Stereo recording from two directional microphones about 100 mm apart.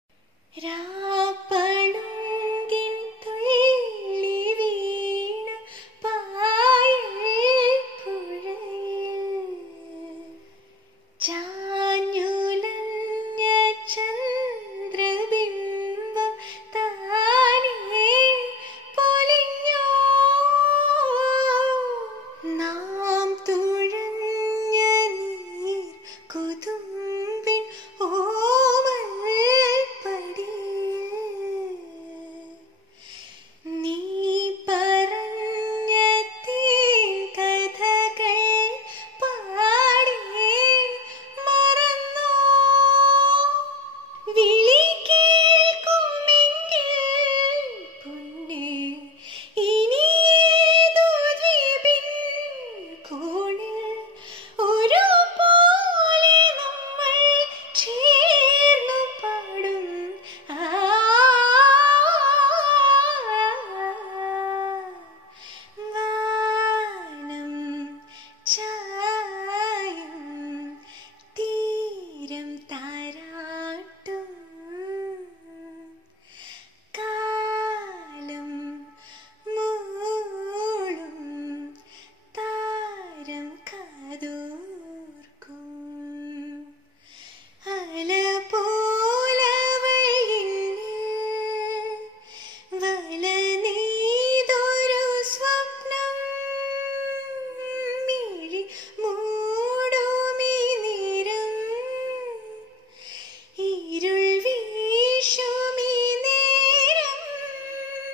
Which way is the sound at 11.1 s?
50° right (ahead or behind).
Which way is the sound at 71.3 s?
55° right (ahead or behind).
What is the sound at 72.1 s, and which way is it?
Music, 50° right (ahead or behind).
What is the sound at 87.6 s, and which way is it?
Child singing, 45° right (ahead or behind).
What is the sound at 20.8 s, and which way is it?
Yodeling, 60° right (ahead or behind).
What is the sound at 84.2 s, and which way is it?
Music, 50° right (ahead or behind).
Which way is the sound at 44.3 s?
60° right (ahead or behind).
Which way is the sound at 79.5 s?
50° right (ahead or behind).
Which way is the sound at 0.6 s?
60° right (ahead or behind).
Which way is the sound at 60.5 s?
50° right (ahead or behind).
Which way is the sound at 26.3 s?
45° right (ahead or behind).